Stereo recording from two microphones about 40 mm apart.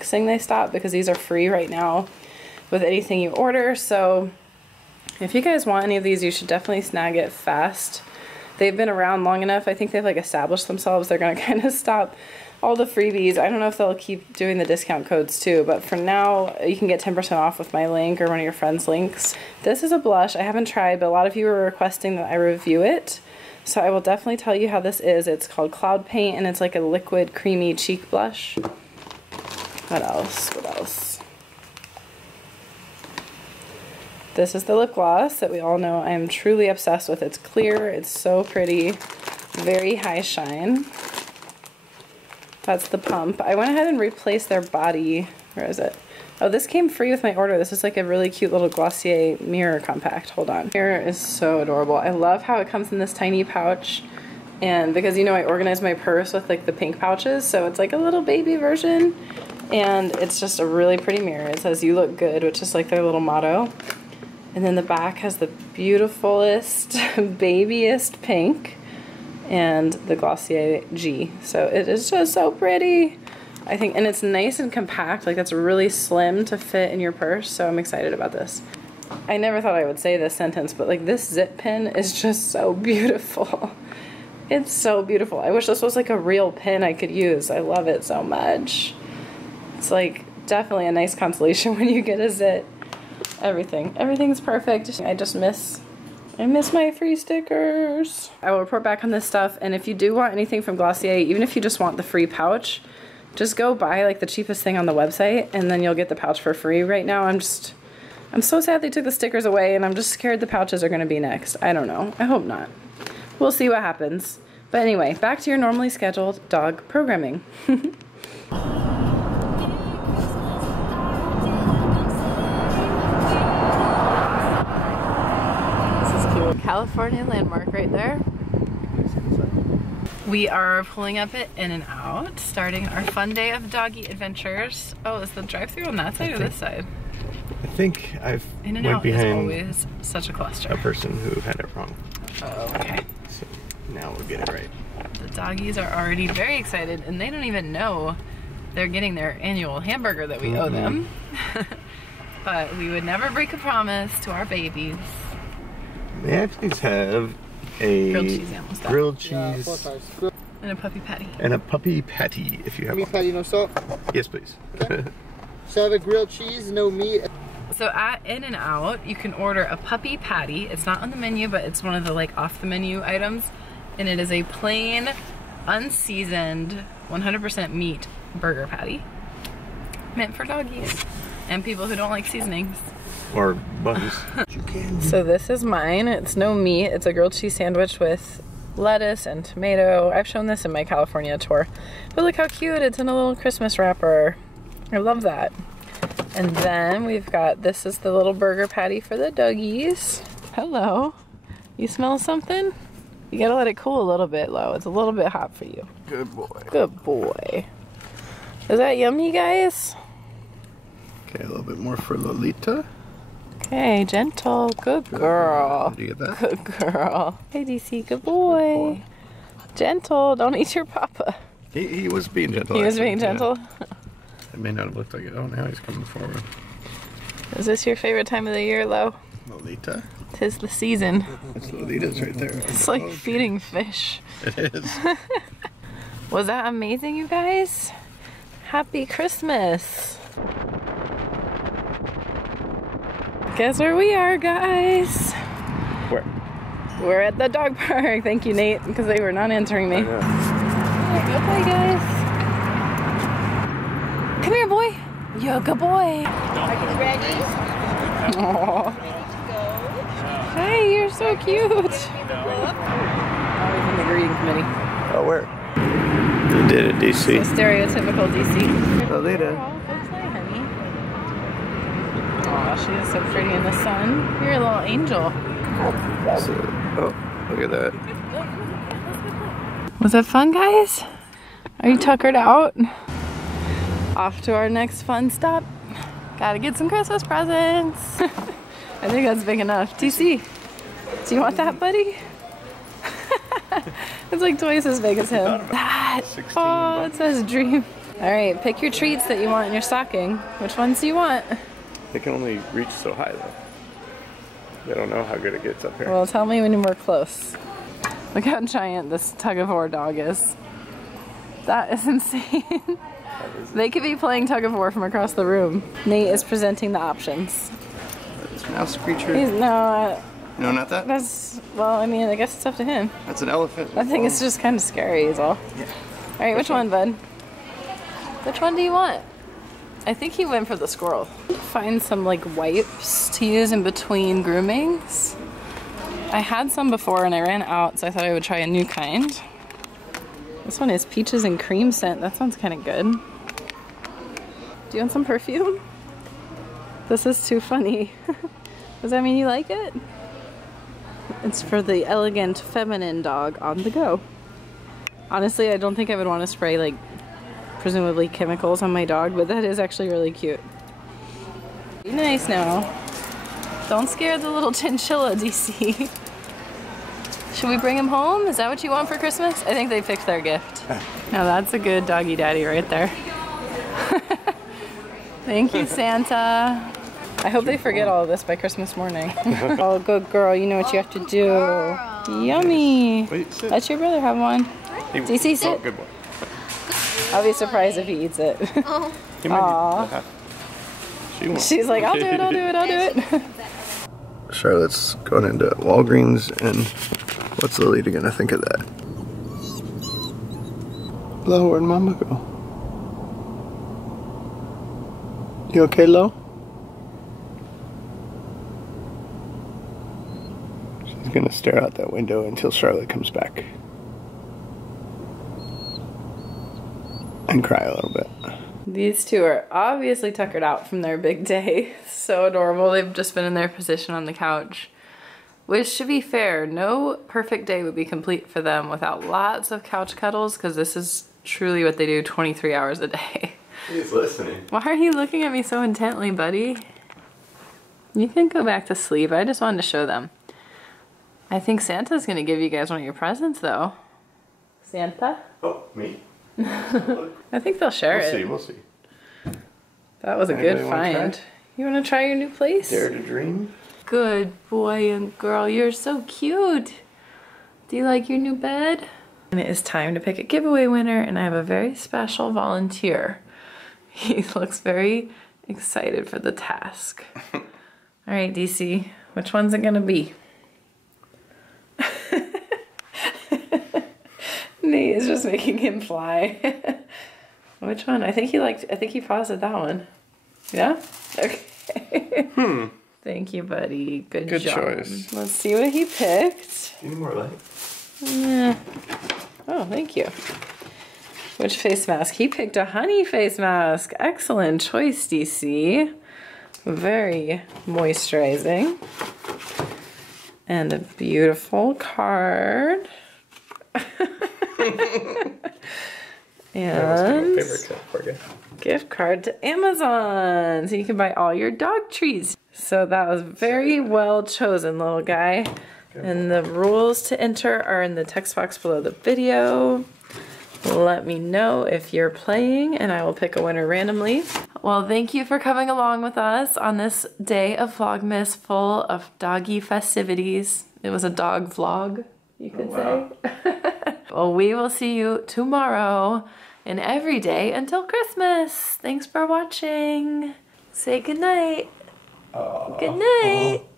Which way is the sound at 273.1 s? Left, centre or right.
Left.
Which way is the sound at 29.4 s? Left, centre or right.
Centre.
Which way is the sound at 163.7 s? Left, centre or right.
Right.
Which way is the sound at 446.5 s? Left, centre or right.
Left.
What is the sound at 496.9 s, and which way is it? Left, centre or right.
Speech, centre.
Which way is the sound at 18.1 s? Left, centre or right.
Centre.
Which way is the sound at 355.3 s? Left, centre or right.
Left.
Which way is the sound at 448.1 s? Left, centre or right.
Right.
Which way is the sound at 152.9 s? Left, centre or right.
Centre.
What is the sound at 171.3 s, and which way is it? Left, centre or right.
Speech, left.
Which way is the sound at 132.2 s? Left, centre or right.
Left.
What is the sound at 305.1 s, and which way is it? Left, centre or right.
Speech, left.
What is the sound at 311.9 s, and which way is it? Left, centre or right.
A woman's voice, left.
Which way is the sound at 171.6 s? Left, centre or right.
Left.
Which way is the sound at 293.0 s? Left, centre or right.
Centre.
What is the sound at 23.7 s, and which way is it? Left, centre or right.
Speech, centre.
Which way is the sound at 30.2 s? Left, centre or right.
Centre.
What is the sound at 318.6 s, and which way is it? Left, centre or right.
Speech, centre.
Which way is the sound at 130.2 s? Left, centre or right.
Centre.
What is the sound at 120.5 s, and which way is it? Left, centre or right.
Music, right.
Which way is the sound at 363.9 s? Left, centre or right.
Centre.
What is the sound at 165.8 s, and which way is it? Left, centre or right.
Speech, right.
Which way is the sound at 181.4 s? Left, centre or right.
Centre.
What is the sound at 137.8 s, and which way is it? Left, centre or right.
Speech, right.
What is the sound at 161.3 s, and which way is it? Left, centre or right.
Speech, right.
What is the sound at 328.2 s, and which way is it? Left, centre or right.
Speech, centre.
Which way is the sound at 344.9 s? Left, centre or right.
Left.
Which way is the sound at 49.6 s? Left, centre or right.
Centre.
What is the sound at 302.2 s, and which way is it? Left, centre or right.
Speech, left.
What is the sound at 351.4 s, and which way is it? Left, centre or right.
Speech, centre.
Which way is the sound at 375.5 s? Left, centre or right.
Centre.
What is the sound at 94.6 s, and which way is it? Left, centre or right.
Speech, centre.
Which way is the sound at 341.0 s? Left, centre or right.
Centre.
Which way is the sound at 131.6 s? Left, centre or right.
Centre.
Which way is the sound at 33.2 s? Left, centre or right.
Centre.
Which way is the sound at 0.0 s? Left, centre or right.
Centre.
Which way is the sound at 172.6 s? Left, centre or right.
Centre.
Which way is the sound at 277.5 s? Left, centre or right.
Centre.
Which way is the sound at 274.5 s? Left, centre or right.
Centre.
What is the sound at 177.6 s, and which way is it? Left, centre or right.
Speech, centre.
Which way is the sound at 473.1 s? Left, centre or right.
Centre.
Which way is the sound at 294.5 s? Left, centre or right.
Centre.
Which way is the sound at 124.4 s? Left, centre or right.
Right.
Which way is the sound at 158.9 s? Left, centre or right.
Right.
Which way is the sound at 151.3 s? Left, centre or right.
Centre.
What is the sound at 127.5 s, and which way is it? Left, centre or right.
Speech, centre.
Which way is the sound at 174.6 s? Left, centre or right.
Centre.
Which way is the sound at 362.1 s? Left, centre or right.
Centre.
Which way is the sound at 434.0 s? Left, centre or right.
Left.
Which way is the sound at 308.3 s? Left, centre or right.
Left.